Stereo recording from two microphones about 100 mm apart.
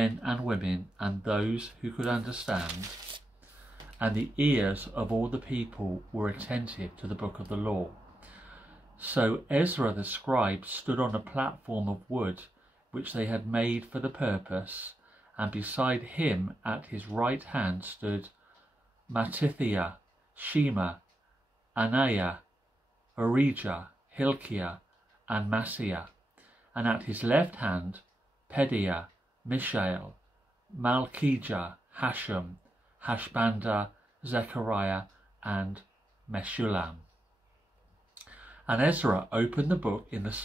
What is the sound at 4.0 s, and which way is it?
Speech, 15° right (ahead or behind).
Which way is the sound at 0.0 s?
10° right (ahead or behind).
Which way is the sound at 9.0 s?
15° right (ahead or behind).